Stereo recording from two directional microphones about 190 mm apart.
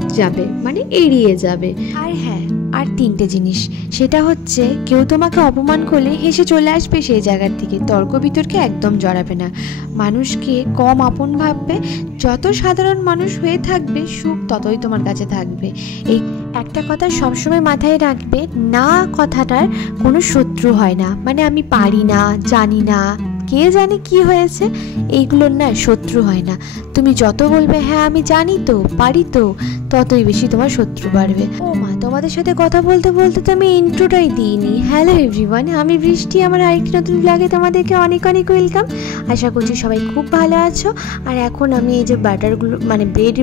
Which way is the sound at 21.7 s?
60° left (ahead or behind).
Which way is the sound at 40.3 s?
50° left (ahead or behind).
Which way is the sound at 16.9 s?
60° left (ahead or behind).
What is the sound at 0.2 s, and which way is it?
Speech, 50° left (ahead or behind).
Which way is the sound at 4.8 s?
55° left (ahead or behind).